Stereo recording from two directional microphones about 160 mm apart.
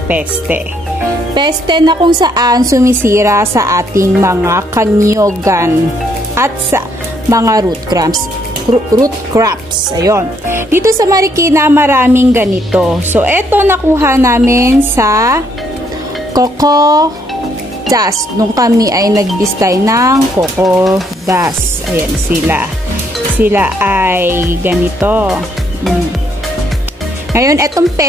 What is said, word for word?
peste. Peste na kung saan sumisira sa ating mga kanyogan at sa mga root crops. Root crops. Ayun. Dito sa Marikina, maraming ganito. So, eto nakuha namin sa Coco Dust. Nung kami ay nag-design ng Coco Dust. Ayan sila. Sila ay ganito. Hmm. Ngayon, etong peste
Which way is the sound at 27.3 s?
20° right (ahead or behind).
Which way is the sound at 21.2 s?
20° right (ahead or behind).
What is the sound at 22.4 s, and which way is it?
Speech, 10° right (ahead or behind).